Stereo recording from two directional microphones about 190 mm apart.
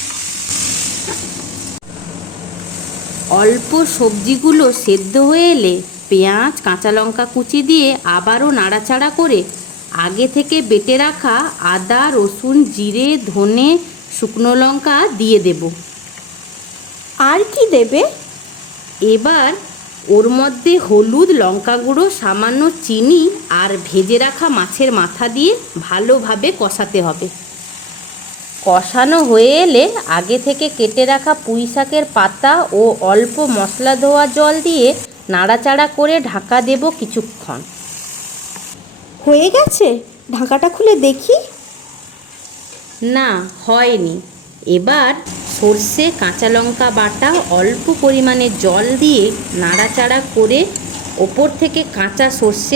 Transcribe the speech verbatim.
অল্প সবজিগুলো সেদ্ধ হয়ে এলে পেঁয়াজ কাঁচা লঙ্কা কুচি দিয়ে আবারও নাড়াচাড়া করে আগে থেকে বেটে রাখা আদা রসুন জিরে ধনে শুকনো লঙ্কা দিয়ে দেব। আর কি দেবে? এবার ওর মধ্যে হলুদ লঙ্কা গুঁড়ো সামান্য চিনি আর ভেজে রাখা মাছের মাথা দিয়ে ভালোভাবে কষাতে হবে। কষানো হয়ে এলে আগে থেকে কেটে রাখা পুঁই শাকের পাতা ও অল্প মশলা ধোয়া জল দিয়ে নাড়াচাড়া করে ঢাকা দেব কিছুক্ষণ। হয়ে গেছে? ঢাকাটা খুলে দেখি। না, হয়নি। এবার সর্ষে কাঁচা লঙ্কা বাটা অল্প পরিমাণে জল দিয়ে নাড়াচাড়া করে ওপর থেকে কাঁচা সর্ষে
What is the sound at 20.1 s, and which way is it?
Speech, 55° left (ahead or behind).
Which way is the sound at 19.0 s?
45° left (ahead or behind).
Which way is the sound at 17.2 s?
35° left (ahead or behind).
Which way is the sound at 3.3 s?
55° left (ahead or behind).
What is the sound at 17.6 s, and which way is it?
Speech, 30° left (ahead or behind).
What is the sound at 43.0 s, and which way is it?
Speech, 65° right (ahead or behind).